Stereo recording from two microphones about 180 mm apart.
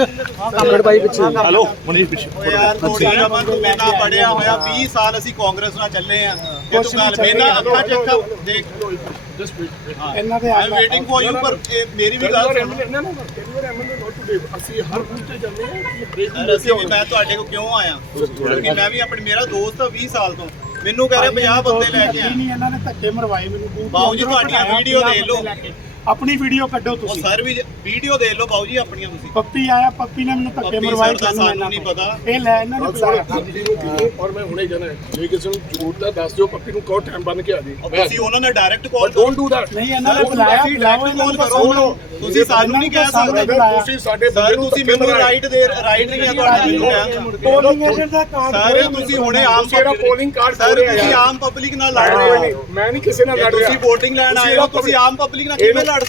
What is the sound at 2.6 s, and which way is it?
Speech, 20° left (ahead or behind).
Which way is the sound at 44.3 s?
20° left (ahead or behind).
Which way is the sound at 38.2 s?
45° left (ahead or behind).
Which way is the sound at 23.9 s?
30° left (ahead or behind).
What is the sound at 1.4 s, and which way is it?
Speech, 25° right (ahead or behind).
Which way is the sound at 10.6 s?
25° left (ahead or behind).